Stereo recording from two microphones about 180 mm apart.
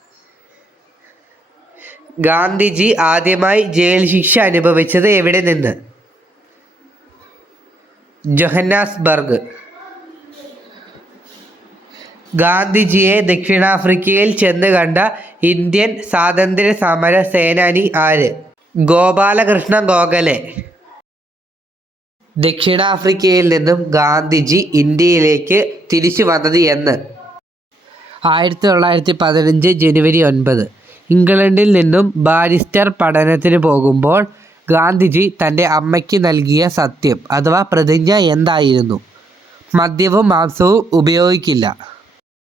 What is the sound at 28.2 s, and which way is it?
Speech, 25° right (ahead or behind).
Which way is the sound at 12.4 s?
10° right (ahead or behind).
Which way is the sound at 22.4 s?
30° right (ahead or behind).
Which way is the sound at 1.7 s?
10° right (ahead or behind).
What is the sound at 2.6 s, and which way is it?
Speech, 5° right (ahead or behind).